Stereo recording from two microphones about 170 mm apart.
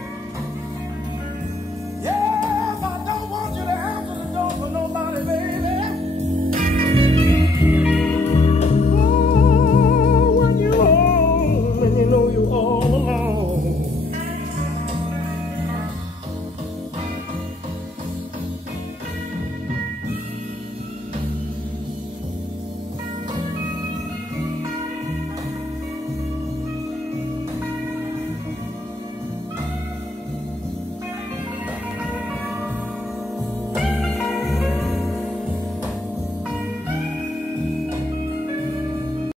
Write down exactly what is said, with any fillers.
Yeah, I don't want you to answer the door for nobody, baby. Oh, when you're home and you know you're all alone.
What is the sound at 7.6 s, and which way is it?
Music, 10° right (ahead or behind).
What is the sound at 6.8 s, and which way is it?
Music, 35° right (ahead or behind).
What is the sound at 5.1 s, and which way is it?
Music, 30° right (ahead or behind).